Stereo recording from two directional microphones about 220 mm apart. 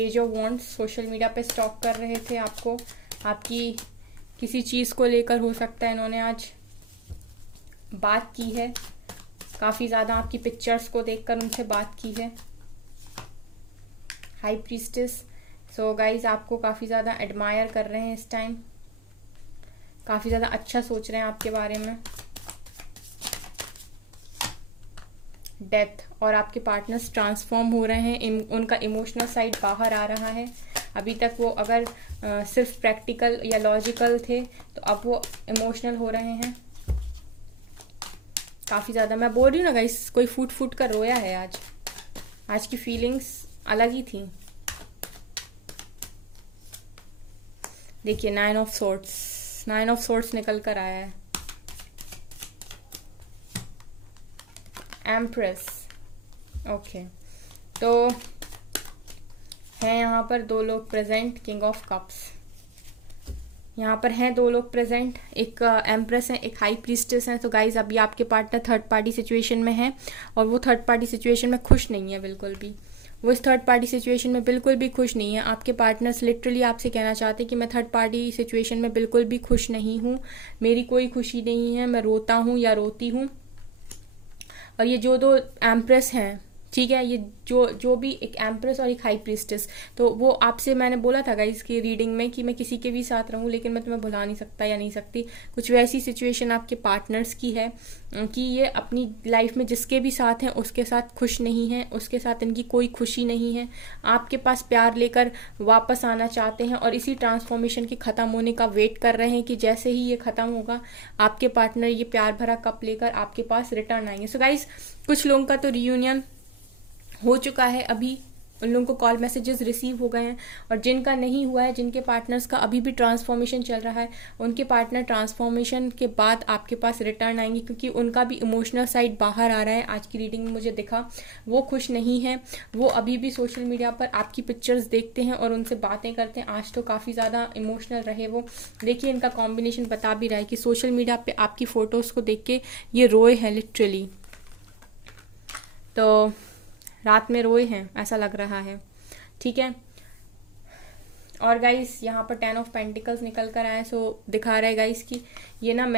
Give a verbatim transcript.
ये जो wants social media पे स्टॉक कर रहे थे आपको, आपकी किसी चीज़ को लेकर हो सकता है इन्होंने आज बात की है, काफ़ी ज़्यादा आपकी पिक्चर्स को देखकर उनसे बात की है। हाई प्रीस्टेस, सो गाइज आपको काफ़ी ज़्यादा एडमायर कर रहे हैं इस टाइम, काफ़ी ज़्यादा अच्छा सोच रहे हैं आपके बारे में। डेथ, और आपके पार्टनर्स ट्रांसफॉर्म हो रहे हैं, इन, उनका इमोशनल साइड बाहर आ रहा है। अभी तक वो अगर आ, सिर्फ प्रैक्टिकल या लॉजिकल थे तो अब वो इमोशनल हो रहे हैं काफ़ी ज़्यादा। मैं बोल रही हूँ ना गाइस, कोई फूट फूट कर रोया है आज, आज की फीलिंग्स अलग ही थी। देखिए nine of swords, nine of swords निकल कर आया है। एम्प्रेस, ओके, तो हैं यहाँ पर दो लोग प्रेजेंट। किंग ऑफ कप्स, यहाँ पर हैं दो लोग प्रेजेंट, एक एम्प्रेस है, एक हाई प्रीस्टेस है। तो गाइज अभी आपके पार्टनर थर्ड पार्टी सिचुएशन में है और वो थर्ड पार्टी सिचुएशन में खुश नहीं है बिल्कुल भी, वो इस थर्ड पार्टी सिचुएशन में बिल्कुल भी खुश नहीं है। आपके पार्टनर्स लिटरली आपसे कहना चाहते हैं कि मैं थर्ड पार्टी सिचुएशन में बिल्कुल भी खुश नहीं हूँ, मेरी कोई खुशी नहीं है, मैं रोता हूँ या रोती हूँ। और ये जो दो एम्प्रेस हैं, ठीक है, ये जो जो भी एक एम्प्रेस और एक हाई प्रीस्टेस, तो वो आपसे मैंने बोला था गाइस की रीडिंग में कि मैं किसी के भी साथ रहूं लेकिन मैं तुम्हें भुला नहीं सकता या नहीं सकती। कुछ वैसी सिचुएशन आपके पार्टनर्स की है कि ये अपनी लाइफ में जिसके भी साथ हैं उसके साथ खुश नहीं हैं, उसके साथ इनकी कोई खुशी नहीं है। आपके पास प्यार लेकर वापस आना चाहते हैं और इसी ट्रांसफॉर्मेशन के ख़त्म होने का वेट कर रहे हैं कि जैसे ही ये ख़त्म होगा आपके पार्टनर ये प्यार भरा कप लेकर आपके पास रिटर्न आएंगे। सो गाइस कुछ लोगों का तो रियूनियन हो चुका है, अभी उन लोगों को कॉल मैसेजेस रिसीव हो गए हैं, और जिनका नहीं हुआ है, जिनके पार्टनर्स का अभी भी ट्रांसफॉर्मेशन चल रहा है, उनके पार्टनर ट्रांसफॉर्मेशन के बाद आपके पास रिटर्न आएंगे क्योंकि उनका भी इमोशनल साइड बाहर आ रहा है। आज की रीडिंग में मुझे दिखा वो खुश नहीं है, वो अभी भी सोशल मीडिया पर आपकी पिक्चर्स देखते हैं और उनसे बातें करते हैं। आज तो काफ़ी ज़्यादा इमोशनल रहे वो। देखिए इनका कॉम्बिनेशन बता भी रहा है कि सोशल मीडिया पर आपकी फ़ोटोज़ को देख के ये रोए हैं लिटरली, तो रात में रोए हैं ऐसा लग रहा है, ठीक है। और गाइस यहाँ पर टेन ऑफ पेंटिकल्स निकल कर आए, सो दिखा रहा है गाइस कि ये ना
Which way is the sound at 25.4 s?
45° right (ahead or behind).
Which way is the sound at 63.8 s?
50° right (ahead or behind).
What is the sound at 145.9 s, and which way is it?
A woman's voice, 50° right (ahead or behind).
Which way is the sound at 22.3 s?
20° right (ahead or behind).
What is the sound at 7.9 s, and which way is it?
A woman's voice, 45° right (ahead or behind).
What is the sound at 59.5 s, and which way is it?
Speech, 50° right (ahead or behind).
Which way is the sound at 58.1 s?
25° right (ahead or behind).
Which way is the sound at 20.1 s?
50° right (ahead or behind).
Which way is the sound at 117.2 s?
45° right (ahead or behind).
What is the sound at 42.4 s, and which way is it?
Speech, 50° right (ahead or behind).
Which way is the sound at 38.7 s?
50° right (ahead or behind).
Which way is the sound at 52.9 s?
25° right (ahead or behind).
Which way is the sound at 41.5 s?
25° right (ahead or behind).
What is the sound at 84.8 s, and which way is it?
Speech, 50° right (ahead or behind).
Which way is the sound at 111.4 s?
50° right (ahead or behind).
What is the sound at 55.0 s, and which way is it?
Speech, 50° right (ahead or behind).